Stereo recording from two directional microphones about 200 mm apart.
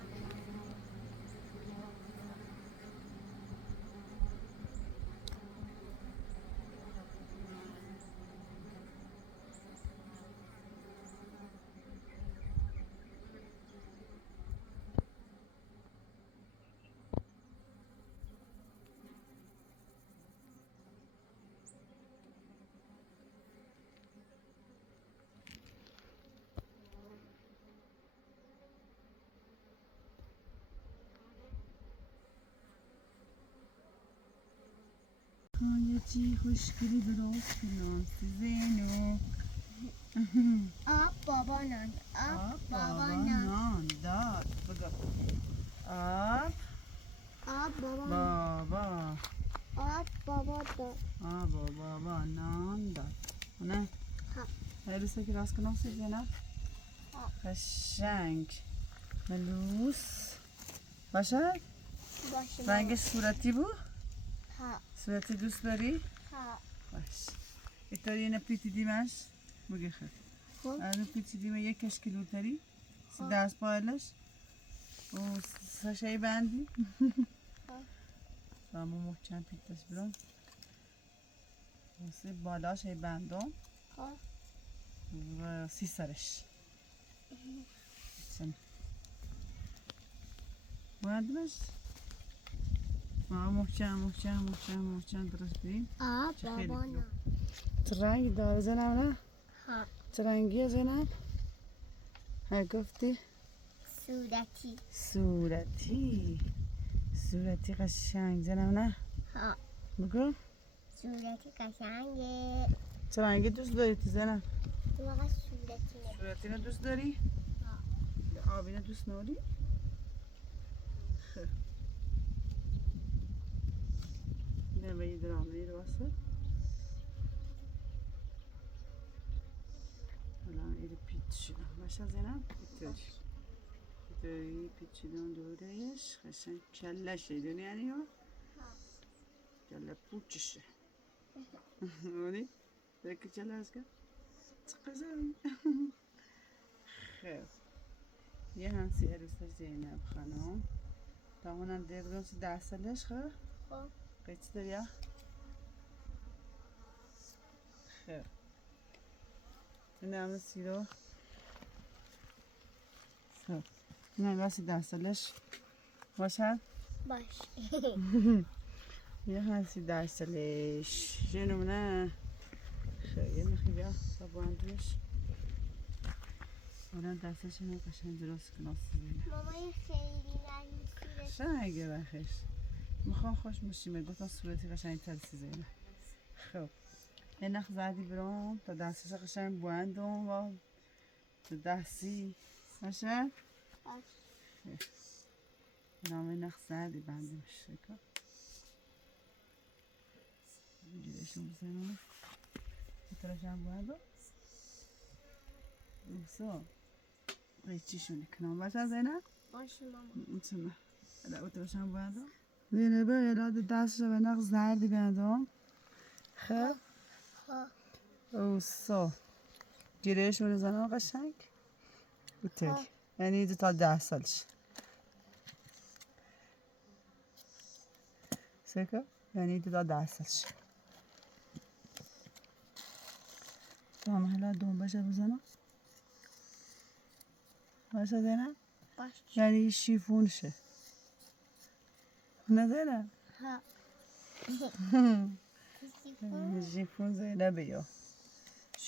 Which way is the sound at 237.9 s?
10° left (ahead or behind).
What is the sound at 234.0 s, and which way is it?
Speech, centre (ahead or behind).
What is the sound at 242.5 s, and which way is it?
Speech, 10° left (ahead or behind).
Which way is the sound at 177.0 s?
5° right (ahead or behind).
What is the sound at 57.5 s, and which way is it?
Speech, 15° right (ahead or behind).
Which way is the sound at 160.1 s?
10° left (ahead or behind).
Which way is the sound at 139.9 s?
Centre (ahead or behind).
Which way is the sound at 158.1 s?
Centre (ahead or behind).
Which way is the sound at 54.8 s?
25° right (ahead or behind).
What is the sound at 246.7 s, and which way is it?
Speech, 5° left (ahead or behind).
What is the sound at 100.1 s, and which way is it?
Speech, 20° left (ahead or behind).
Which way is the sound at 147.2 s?
5° left (ahead or behind).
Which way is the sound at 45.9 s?
15° left (ahead or behind).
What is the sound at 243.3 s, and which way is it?
Speech, 60° right (ahead or behind).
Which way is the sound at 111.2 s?
65° right (ahead or behind).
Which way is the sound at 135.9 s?
5° right (ahead or behind).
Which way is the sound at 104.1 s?
75° right (ahead or behind).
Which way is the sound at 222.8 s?
15° left (ahead or behind).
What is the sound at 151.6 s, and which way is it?
Speech, 5° right (ahead or behind).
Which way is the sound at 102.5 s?
20° left (ahead or behind).